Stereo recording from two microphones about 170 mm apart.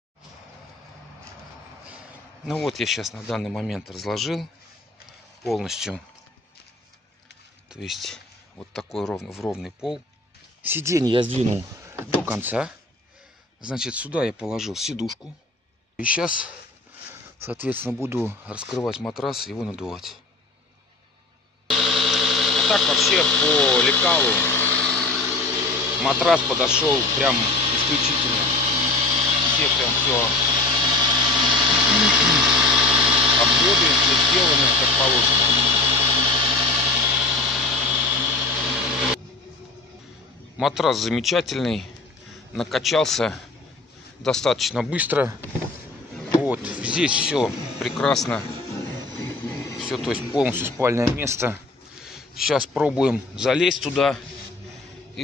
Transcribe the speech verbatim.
Ну вот я сейчас на данный момент разложил полностью. То есть вот такой ровный, в ровный пол. Сиденье я сдвинул до конца. Значит, сюда я положил сидушку. И сейчас, соответственно, буду раскрывать матрас и его надувать. А так вообще по лекалу матрас подошел прям исключительно. Все прям все обводы, все сделаны как положено. Матрас замечательный, накачался достаточно быстро. Вот здесь все прекрасно, все, то есть полностью спальное место. Сейчас пробуем залезть туда.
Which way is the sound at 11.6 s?
15° right (ahead or behind).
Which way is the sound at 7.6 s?
5° right (ahead or behind).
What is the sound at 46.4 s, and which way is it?
A man's voice, 10° right (ahead or behind).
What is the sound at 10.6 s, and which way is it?
Speech, 15° right (ahead or behind).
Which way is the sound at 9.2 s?
5° right (ahead or behind).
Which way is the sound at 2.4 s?
Centre (ahead or behind).